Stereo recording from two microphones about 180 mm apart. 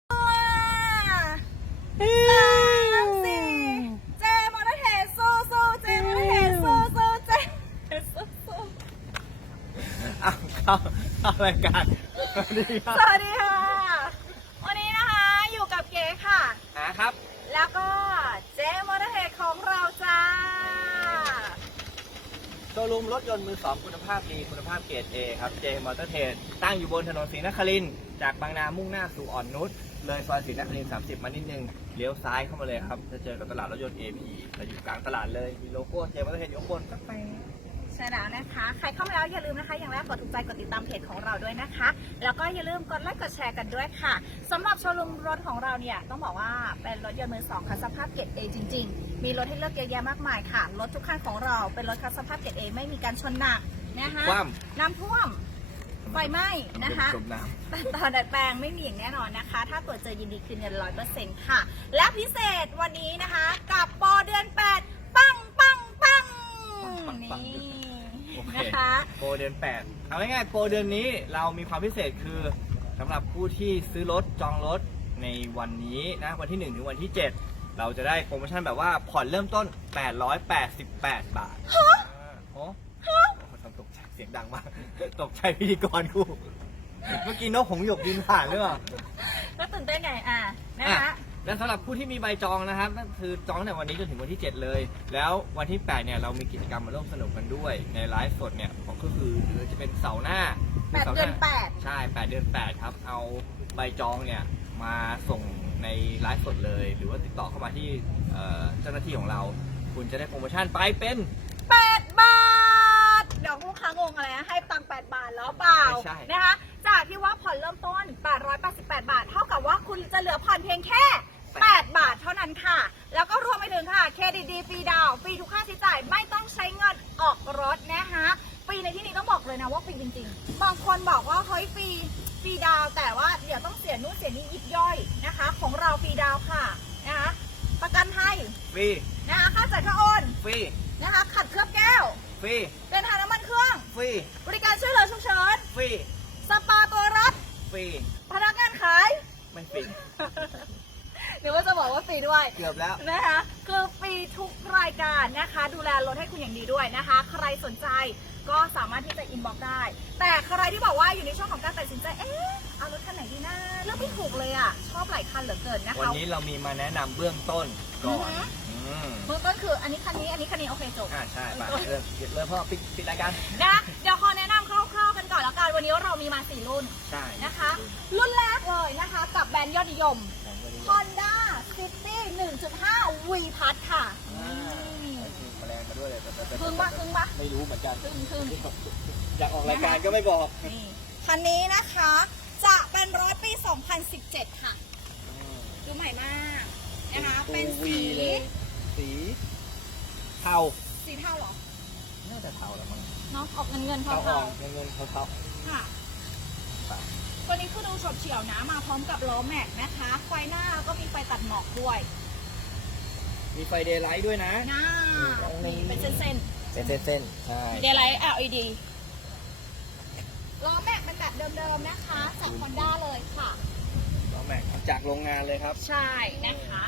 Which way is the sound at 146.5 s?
15° right (ahead or behind).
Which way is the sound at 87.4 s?
15° left (ahead or behind).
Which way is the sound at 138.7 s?
5° left (ahead or behind).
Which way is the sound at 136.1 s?
10° right (ahead or behind).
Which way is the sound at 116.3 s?
10° right (ahead or behind).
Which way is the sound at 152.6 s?
15° left (ahead or behind).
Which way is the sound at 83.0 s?
10° right (ahead or behind).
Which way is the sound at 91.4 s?
5° left (ahead or behind).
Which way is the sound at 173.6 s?
10° right (ahead or behind).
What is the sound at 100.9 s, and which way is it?
Speech, 20° right (ahead or behind).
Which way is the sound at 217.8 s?
35° right (ahead or behind).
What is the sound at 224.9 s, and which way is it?
Speech, 55° left (ahead or behind).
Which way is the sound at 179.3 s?
25° right (ahead or behind).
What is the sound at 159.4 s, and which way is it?
Speech, 10° right (ahead or behind).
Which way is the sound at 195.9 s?
55° right (ahead or behind).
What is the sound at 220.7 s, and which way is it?
Speech, 50° right (ahead or behind).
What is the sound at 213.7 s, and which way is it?
Speech, 50° left (ahead or behind).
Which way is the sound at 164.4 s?
10° right (ahead or behind).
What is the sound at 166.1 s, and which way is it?
Speech, centre (ahead or behind).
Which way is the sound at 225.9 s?
50° right (ahead or behind).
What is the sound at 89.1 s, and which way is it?
Speech, 20° right (ahead or behind).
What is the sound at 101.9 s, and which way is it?
A man's voice, centre (ahead or behind).